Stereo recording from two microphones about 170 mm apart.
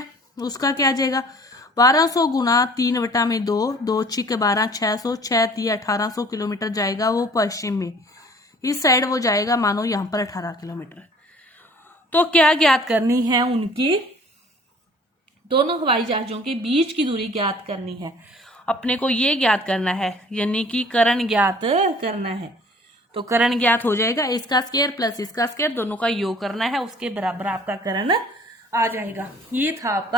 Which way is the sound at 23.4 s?
Centre (ahead or behind).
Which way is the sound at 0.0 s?
20° left (ahead or behind).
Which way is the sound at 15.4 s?
30° right (ahead or behind).